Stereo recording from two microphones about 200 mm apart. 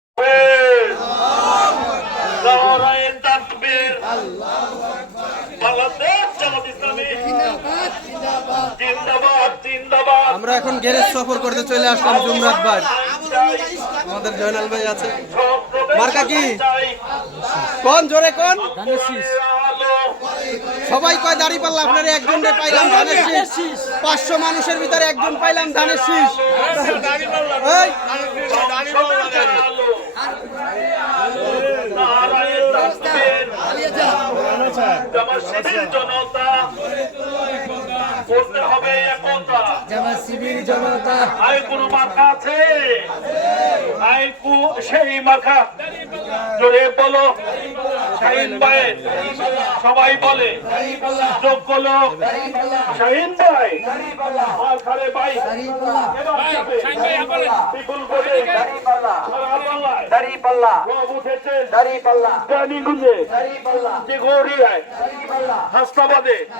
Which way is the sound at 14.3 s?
Centre (ahead or behind).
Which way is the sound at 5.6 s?
40° left (ahead or behind).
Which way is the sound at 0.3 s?
5° right (ahead or behind).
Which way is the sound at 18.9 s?
10° right (ahead or behind).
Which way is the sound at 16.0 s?
5° left (ahead or behind).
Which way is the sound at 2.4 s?
15° left (ahead or behind).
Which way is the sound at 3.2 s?
50° left (ahead or behind).